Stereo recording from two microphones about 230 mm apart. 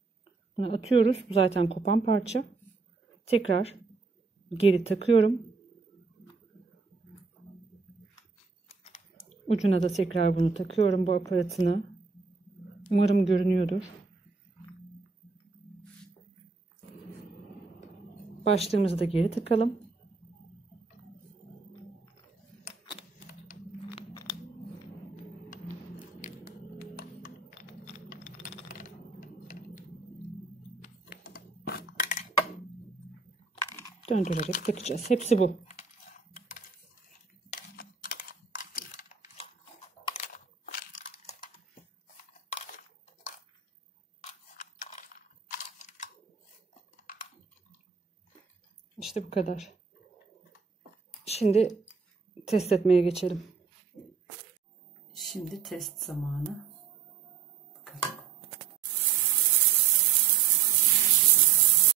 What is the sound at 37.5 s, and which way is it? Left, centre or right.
Camera, left.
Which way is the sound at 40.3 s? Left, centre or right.
Left.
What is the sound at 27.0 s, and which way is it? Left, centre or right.
Music, left.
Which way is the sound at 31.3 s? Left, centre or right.
Left.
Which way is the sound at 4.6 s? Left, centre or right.
Left.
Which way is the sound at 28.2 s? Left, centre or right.
Left.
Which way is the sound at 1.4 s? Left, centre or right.
Left.